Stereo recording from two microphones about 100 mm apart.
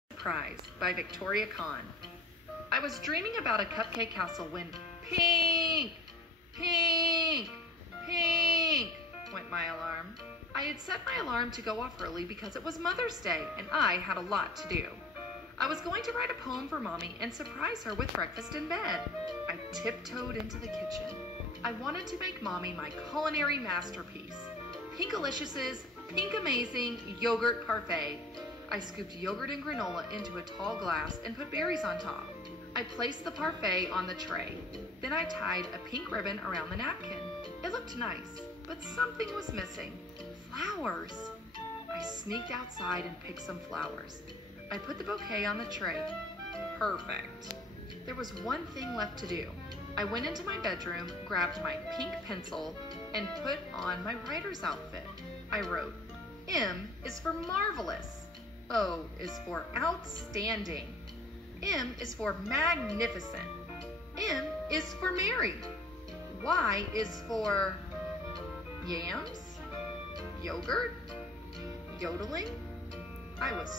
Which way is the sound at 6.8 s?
40° right (ahead or behind).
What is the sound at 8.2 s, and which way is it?
Sheep, 40° right (ahead or behind).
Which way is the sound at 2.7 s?
Centre (ahead or behind).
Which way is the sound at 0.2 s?
5° right (ahead or behind).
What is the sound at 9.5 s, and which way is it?
Speech, centre (ahead or behind).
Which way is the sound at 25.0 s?
Centre (ahead or behind).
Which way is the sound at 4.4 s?
Centre (ahead or behind).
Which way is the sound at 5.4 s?
40° right (ahead or behind).